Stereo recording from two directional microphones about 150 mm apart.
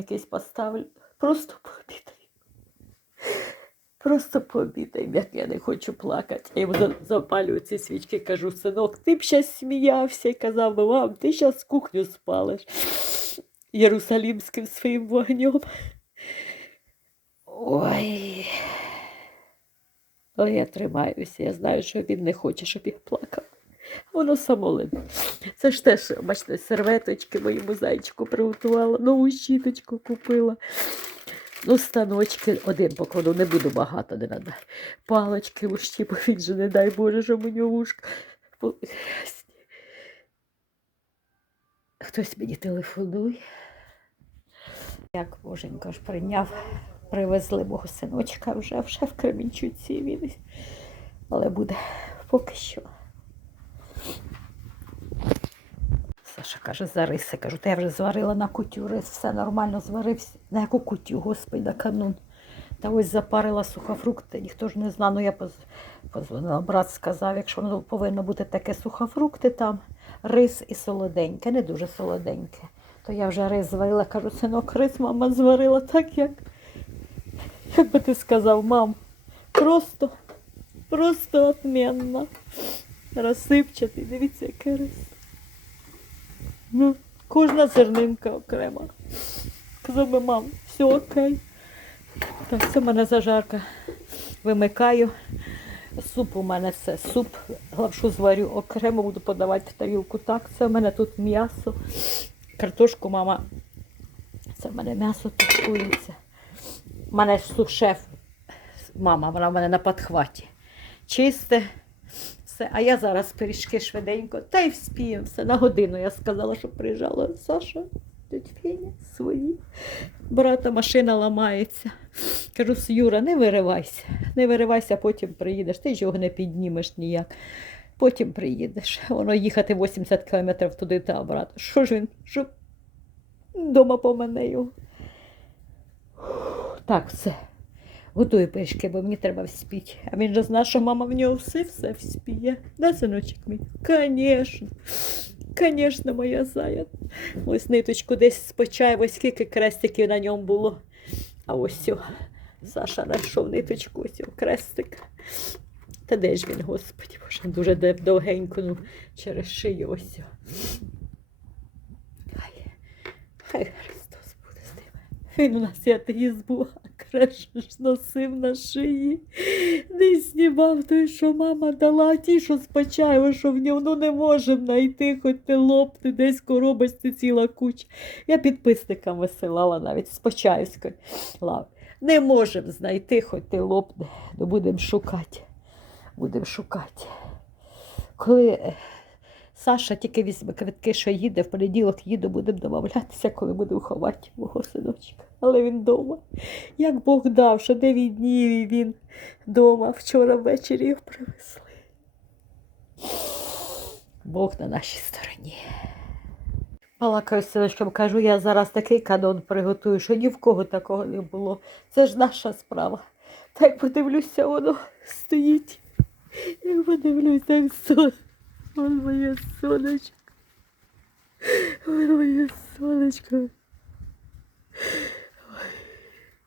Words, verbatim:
якийсь поставлю. Просто пообідай. Просто пообідай, як я не хочу плакати. Я йому запалюю ці свічки, кажу, синок, ти б зараз сміявся і казав би, мам, ти зараз кухню спалиш єрусалімським своїм вогнем. Ой. Але я тримаюся, я знаю, що він не хоче, щоб я плакала. Воно само лине. Це ж теж, бачите, серветочки моєму зайчику приготувала, нову щіточку купила. Ну, станочки один покладу, не буду багато, не треба. Палочки, ущі, бо він же, не дай Боже, щоб у нього вушка. Хтось мені телефонує. Як Боженько ж прийняв, привезли мого синочка вже, вже в Кременчуці він. Але буде поки що. Саша каже, за риси. Кажу, та я вже зварила на кутю рис, все нормально зварився. На яку кутю, господи, на канун. Та ось запарила сухофрукти, ніхто ж не знає, ну я позвонила, брат сказав, якщо воно повинно бути таке сухофрукти там, рис і солоденьке, не дуже солоденьке. То я вже рис зварила, кажу, синок, рис мама зварила так, як, як би ти сказав, мам, просто, просто отменно. Розсипчатий, дивіться, який рис. Ну, кожна зернинка окрема. Сказав би, мам, все окей. Так, це в мене зажарка. Вимикаю. Суп у мене все. Суп, лапшу зварю окремо, буду подавати в тарілку. Так, це в мене тут м'ясо. Картошку, мама, це в мене м'ясо тушкується. У мене сушеф, мама, вона в мене на підхваті. Чисте. А я зараз пиріжки швиденько, та й вспіємо все. На годину я сказала, що приїжджала Саша, тетя Феня, свої. Брата машина ламається. Кажу, Юра, не виривайся, не виривайся, потім приїдеш. Ти ж його не піднімеш ніяк. Потім приїдеш. Воно їхати вісімдесят кілометрів туди та обратно. Що ж він, що вдома помине його. Так, все. Готую пиріжки, бо мені треба вспіти. А він же знає, що мама в нього все-все вспіє. Да, синочок мій? Конечно. Конечно, моя зая. Ось ниточку десь спочає, ось скільки крестиків на ньому було. А ось о, Саша знайшов ниточку, ось о, крестик. Та де ж він, Господи, боже, дуже довгенько, ну, через шию ось о. Хай, хай Христос буде з ними. Він у нас і атеїст був. Краще ж носив на шиї, не знімав той, що мама дала, а ті, що спочатку, що в ньому, ну не можемо знайти, хоч не лопти, десь коробочці ціла куча. Я підписникам висилала навіть з Почаївської лави. Не можемо знайти, хоч не лопне, ну будемо шукати, будемо шукати. Коли Саша тільки візьме квитки, що їде, в понеділок їду, будемо домовлятися, коли будемо ховати мого синочка. Але він вдома. Як Бог дав, що дев'ять днів і він вдома. Вчора ввечері його привезли. Бог на нашій стороні. Балакаю з синочком, кажу, я зараз такий канон приготую, що ні в кого такого не було. Це ж наша справа. Так подивлюся, воно стоїть. Як подивлюся, так сон. Ой, моє сонечко. Ой, моє сонечко.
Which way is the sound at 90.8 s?
35° left (ahead or behind).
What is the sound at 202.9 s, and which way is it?
Snort, 35° left (ahead or behind).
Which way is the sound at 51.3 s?
40° left (ahead or behind).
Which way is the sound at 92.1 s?
50° left (ahead or behind).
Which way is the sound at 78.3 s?
30° left (ahead or behind).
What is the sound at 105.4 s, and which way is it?
Speech, 50° left (ahead or behind).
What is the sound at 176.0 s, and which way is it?
Speech, 50° left (ahead or behind).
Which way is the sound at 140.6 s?
40° left (ahead or behind).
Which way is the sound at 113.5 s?
40° left (ahead or behind).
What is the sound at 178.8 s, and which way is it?
Speech, 25° left (ahead or behind).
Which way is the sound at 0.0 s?
30° left (ahead or behind).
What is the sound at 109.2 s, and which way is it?
Speech, 65° left (ahead or behind).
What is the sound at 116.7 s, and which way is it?
Speech, 40° left (ahead or behind).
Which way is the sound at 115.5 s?
25° left (ahead or behind).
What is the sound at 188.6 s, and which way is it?
A woman's voice, 45° left (ahead or behind).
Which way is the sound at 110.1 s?
40° left (ahead or behind).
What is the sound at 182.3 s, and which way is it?
Speech, 65° left (ahead or behind).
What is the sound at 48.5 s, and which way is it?
Speech, 15° left (ahead or behind).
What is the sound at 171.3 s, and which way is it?
Speech, 50° left (ahead or behind).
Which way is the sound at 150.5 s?
30° left (ahead or behind).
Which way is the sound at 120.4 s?
90° left.